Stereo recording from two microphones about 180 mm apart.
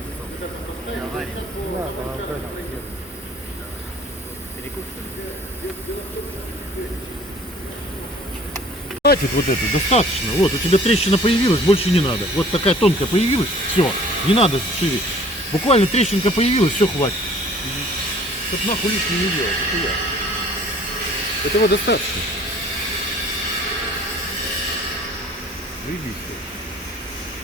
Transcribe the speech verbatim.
Хватит вот это, достаточно. Вот, у тебя трещина появилась, больше не надо. Вот такая тонкая появилась, все, не надо шире. Буквально трещинка появилась, все, хватит. Тут нахуй лишнего не делать, это я. Этого достаточно. Видите?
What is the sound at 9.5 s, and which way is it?
Speech, 35° left (ahead or behind).